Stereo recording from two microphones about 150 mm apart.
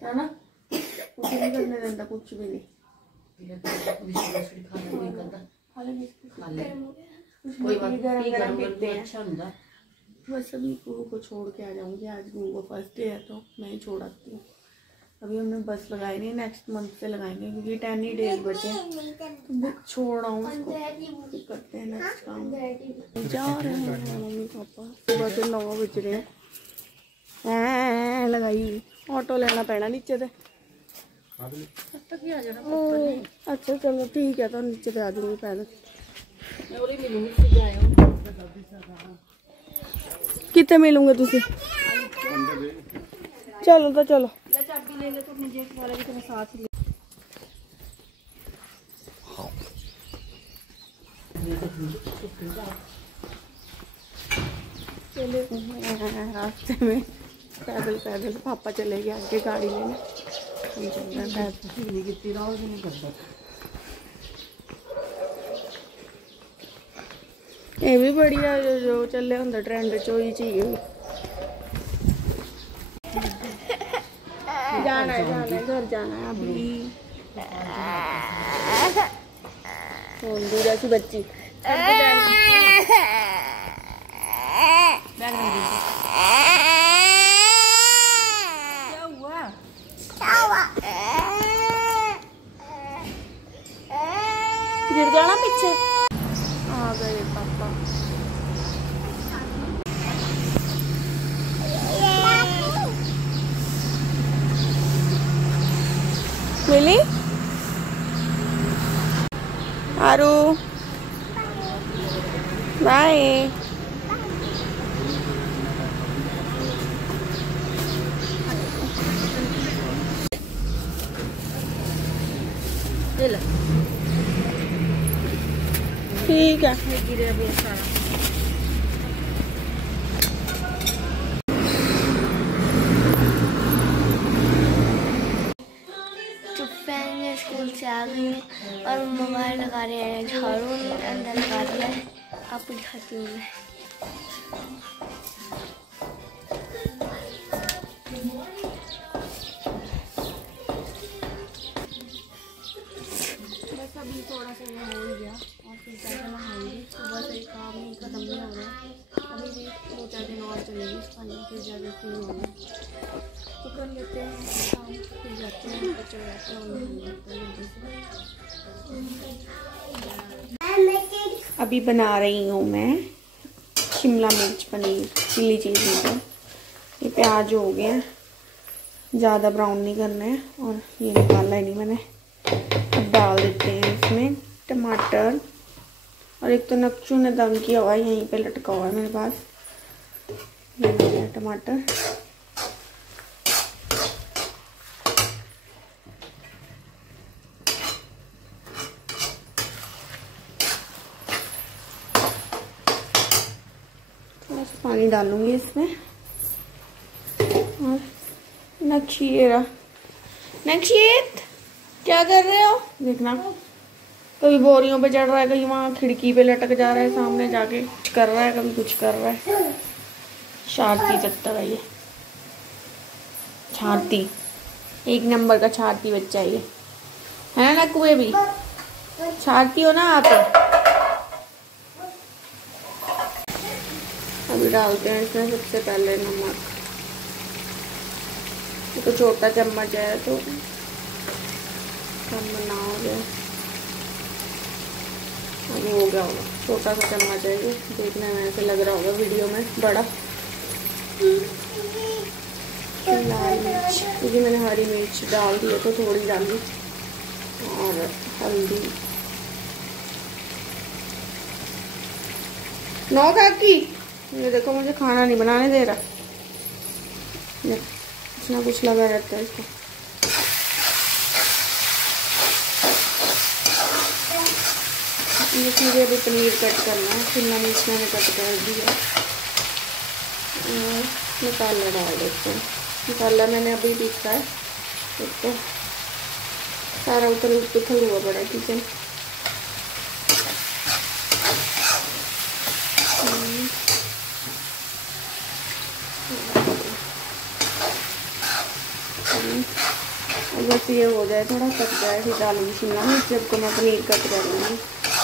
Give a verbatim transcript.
है ना, कुछ नहीं करने देता, कुछ भी नहीं। कोई अच्छा होता बस। अभी गुरु को छोड़ के आ जाऊंगी, आज गुरु को फर्स्ट डे है तो मैं ही छोड़ आती हूँ। अभी हमने बस लगाई नहीं, नेक्स्ट मंथ से लगाएंगे क्योंकि टेन ही डेज बचे, तो बुक छोड़ रहा हूँ उसको, करते हैं नेक्स्ट काम। जा रहे हैं मम्मी पापा, सुबह के नौ बज रहे हैं। लगाई ऑटो लेना पैना नीचे से, अच्छा चलो ठीक है, तो नीचे पे आ जाऊंगी पैदल। कितने मिलूंगे तुसी? चलो तो चलो, चाबी ले ले तो अपने जेब वाले भी तुम्हें साथ ले। चले रास्ते में पैदल पैदल पापा चले गए आगे गाड़ी लेने, हम चल रहे हैं पैदल। कितनी रात नहीं करता, ये भी बढ़िया जो जो चले होंगे ट्रेंड चो ही चाहिए। जाना है जाना है घर जाना है अभी। जैसी बच्ची क्या हुआ? गिर जाना पीछे। आ गए पापा। मिली आरू बाय। ठीक है गिरे अभी सारा। स्कूल से आ गई हूँ और मोबाइल लगा रहे हैं, झाड़ू अंदर लगा दिया है, आपको दिखाती हूँ मैं। बस अभी थोड़ा सा हो गया और फिर नहाऊंगी। सुबह से काम ही खत्म नहीं हो रहा। अभी भी दो चार दिन और चलेगी पानी, फिर जाके फ्री होंगे तो कर लेते हैं काम, फिर जाते हैं बच्चे रहते हैं उन्हें। अभी बना रही हूँ मैं शिमला मिर्च पनीर चिल्ली चीज़ में। ये प्याज हो गया, ज़्यादा ब्राउन नहीं करना है और ये निकाला ही नहीं मैंने। अब डाल देते हैं इसमें टमाटर, और एक तो नक्शू ने दम किया हुआ है यहीं पे लटका हुआ है मेरे पास। ये टमाटर, थोड़ा सा पानी डालूंगी इसमें। और नक्शीरा नक्शीत क्या कर रहे हो? देखना कभी बोरियों पे चढ़ रहा है, कहीं वहाँ खिड़की पे लटक जा रहा है, सामने जाके कुछ कर रहा है, कभी कुछ कर रहा है। छाती चट्टा है ये, छाती एक नंबर का छाती बच्चा ये है ना। कुएं भी छाती हो ना आप। अभी डालते हैं इसमें सबसे पहले नमक। तो छोटा चम्मच है तो कम बनाओगे। अभी हो गया होगा, छोटा सा चम्मच है ये, देखने में ऐसे लग रहा होगा वीडियो में बड़ा। लाल मिर्च, क्योंकि मैंने हरी मिर्च डाल दी है तो थोड़ी डाली, और हल्दी। नौ काकी ये देखो मुझे खाना नहीं बनाने दे रहा, कुछ ना कुछ लगा रहता है इसको। मुझे अभी पनीर कट करना है, शिमला मिर्च मैंने कट कर दिया और मसाला डाल देते हैं। मसाला मैंने अभी पीसा है, एक तो सारा उथल उथल हुआ पड़ा किचन। बस ये हो जाए, थोड़ा कट जाए, फिर डालूंगी शिमला मिर्च जब को मैं पनीर कट कर लूँगी।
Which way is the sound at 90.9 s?
10° left (ahead or behind).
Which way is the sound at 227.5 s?
30° right (ahead or behind).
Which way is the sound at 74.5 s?
Centre (ahead or behind).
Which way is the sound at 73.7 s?
5° right (ahead or behind).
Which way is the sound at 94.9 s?
10° right (ahead or behind).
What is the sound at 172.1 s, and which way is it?
Speech, 5° left (ahead or behind).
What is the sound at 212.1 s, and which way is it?
Speech, 25° left (ahead or behind).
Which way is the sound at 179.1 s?
15° right (ahead or behind).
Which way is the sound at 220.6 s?
5° left (ahead or behind).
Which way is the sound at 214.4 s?
5° left (ahead or behind).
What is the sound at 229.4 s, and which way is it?
A woman's voice, 15° right (ahead or behind).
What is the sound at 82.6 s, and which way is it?
Baby cry, 70° right (ahead or behind).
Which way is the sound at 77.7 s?
Centre (ahead or behind).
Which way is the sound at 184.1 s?
Centre (ahead or behind).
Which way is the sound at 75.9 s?
5° left (ahead or behind).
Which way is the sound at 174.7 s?
5° right (ahead or behind).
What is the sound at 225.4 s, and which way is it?
A woman's voice, 25° right (ahead or behind).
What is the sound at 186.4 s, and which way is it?
Speech, 5° right (ahead or behind).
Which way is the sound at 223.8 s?
Centre (ahead or behind).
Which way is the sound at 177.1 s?
10° right (ahead or behind).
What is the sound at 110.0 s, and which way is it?
Speech, 5° right (ahead or behind).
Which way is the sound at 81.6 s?
5° left (ahead or behind).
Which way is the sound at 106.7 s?
10° right (ahead or behind).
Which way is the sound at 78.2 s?
20° left (ahead or behind).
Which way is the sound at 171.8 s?
15° left (ahead or behind).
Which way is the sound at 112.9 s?
5° right (ahead or behind).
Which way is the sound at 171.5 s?
Centre (ahead or behind).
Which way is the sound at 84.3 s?
60° right (ahead or behind).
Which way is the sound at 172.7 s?
10° right (ahead or behind).